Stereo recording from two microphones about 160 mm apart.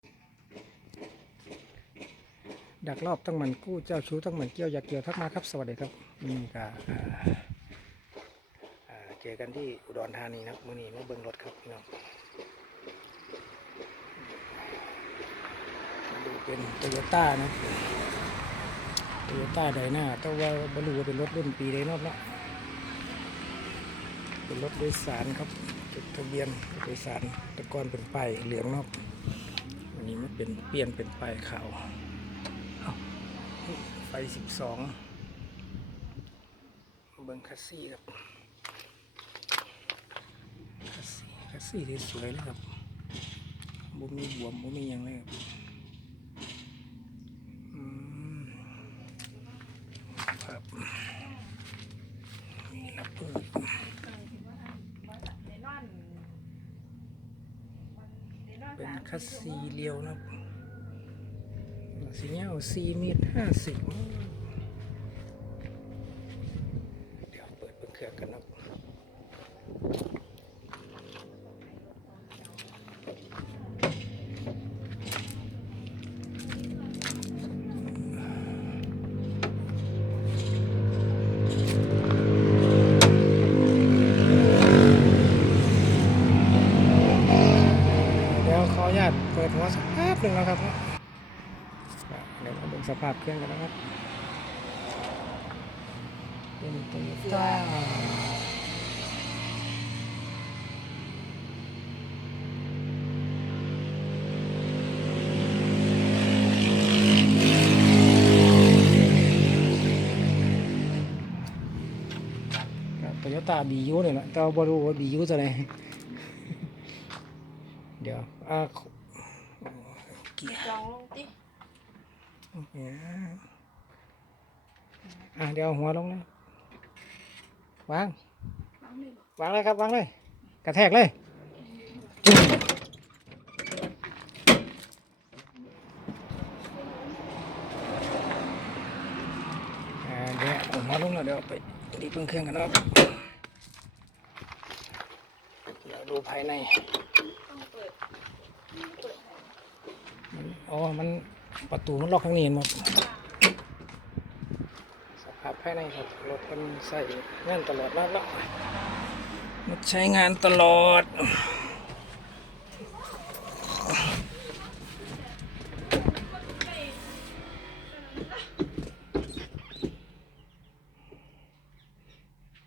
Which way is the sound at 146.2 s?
20° left (ahead or behind).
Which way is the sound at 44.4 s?
25° left (ahead or behind).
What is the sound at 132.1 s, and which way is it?
Door, 20° left (ahead or behind).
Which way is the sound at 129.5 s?
15° left (ahead or behind).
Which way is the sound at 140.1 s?
10° left (ahead or behind).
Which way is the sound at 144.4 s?
Centre (ahead or behind).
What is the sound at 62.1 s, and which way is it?
Speech, 25° left (ahead or behind).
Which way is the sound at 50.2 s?
5° left (ahead or behind).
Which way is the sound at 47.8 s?
15° left (ahead or behind).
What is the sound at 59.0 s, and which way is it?
Speech, 25° left (ahead or behind).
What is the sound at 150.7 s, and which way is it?
Speech, 30° left (ahead or behind).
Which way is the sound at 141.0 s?
5° left (ahead or behind).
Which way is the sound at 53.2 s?
20° left (ahead or behind).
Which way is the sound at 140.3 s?
5° right (ahead or behind).